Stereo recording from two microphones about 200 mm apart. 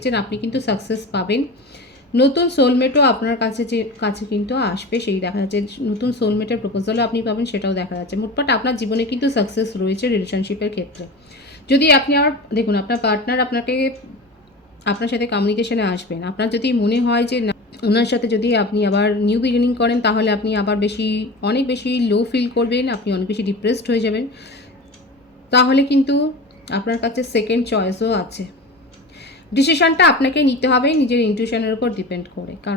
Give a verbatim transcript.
আপনি কিন্তু সাকসেস পাবেন। নতুন সোলমেটও আপনার কাছে যে কাছে কিন্তু আসবে, সেই দেখা যাচ্ছে। নতুন সোলমেটের প্রপোজালও আপনি পাবেন, সেটাও দেখা যাচ্ছে। মোটমাট আপনার জীবনে কিন্তু সাকসেস রয়েছে রিলেশনশিপের ক্ষেত্রে। যদি আপনি আবার দেখুন আপনার পার্টনার আপনাকে আপনার সাথে কমিউনিকেশনে আসবেন, আপনার যদি মনে হয় যে না ওনার সাথে যদি আপনি আবার নিউ বিগিনিং করেন তাহলে আপনি আবার বেশি অনেক বেশি লো ফিল করবেন, আপনি অনেক বেশি ডিপ্রেসড হয়ে যাবেন, তাহলে কিন্তু আপনার কাছে সেকেন্ড চয়েসও আছে। ডিসিশনটা আপনাকে নিতে হবে নিজের ইনটিউশনের উপর ডিপেন্ড করে। কারণ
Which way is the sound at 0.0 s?
55° left (ahead or behind).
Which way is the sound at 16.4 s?
55° left (ahead or behind).